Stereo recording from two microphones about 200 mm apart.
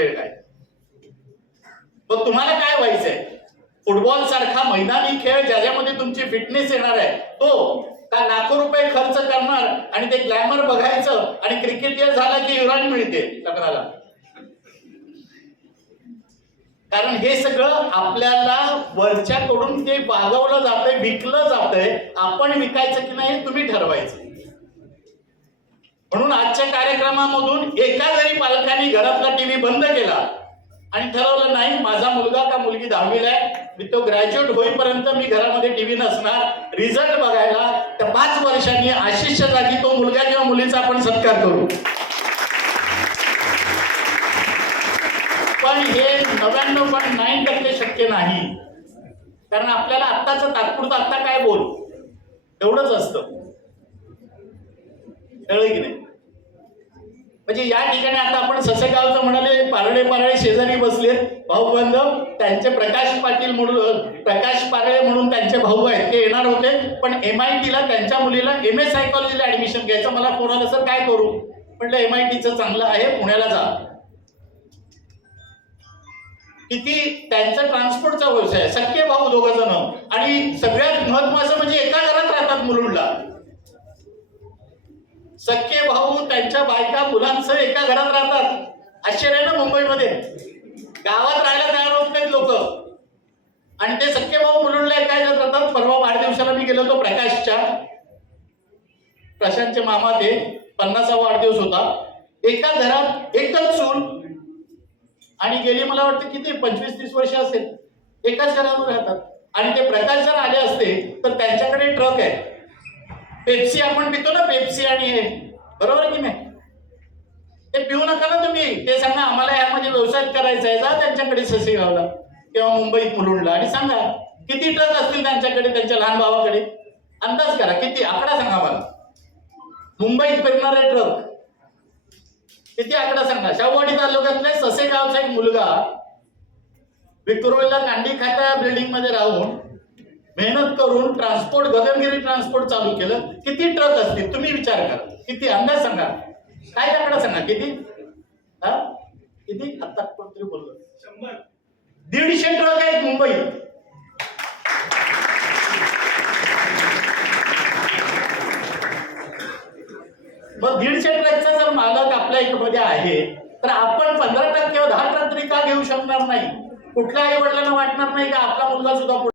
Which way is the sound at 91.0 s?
60° left (ahead or behind).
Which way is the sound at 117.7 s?
60° left (ahead or behind).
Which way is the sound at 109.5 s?
60° left (ahead or behind).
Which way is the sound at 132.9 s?
60° left (ahead or behind).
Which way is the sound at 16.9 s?
60° left (ahead or behind).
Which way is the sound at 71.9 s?
55° left (ahead or behind).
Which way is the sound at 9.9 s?
60° left (ahead or behind).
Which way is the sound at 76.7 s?
60° left (ahead or behind).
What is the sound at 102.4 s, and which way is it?
Speech, 60° left (ahead or behind).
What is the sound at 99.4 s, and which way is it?
Speech, 60° left (ahead or behind).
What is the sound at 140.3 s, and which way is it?
A man's voice, 55° left (ahead or behind).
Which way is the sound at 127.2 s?
55° left (ahead or behind).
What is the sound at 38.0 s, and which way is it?
A man's voice, 60° left (ahead or behind).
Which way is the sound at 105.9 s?
60° left (ahead or behind).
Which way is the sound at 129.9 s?
60° left (ahead or behind).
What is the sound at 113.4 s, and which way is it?
A man's voice, 55° left (ahead or behind).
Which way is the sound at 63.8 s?
60° left (ahead or behind).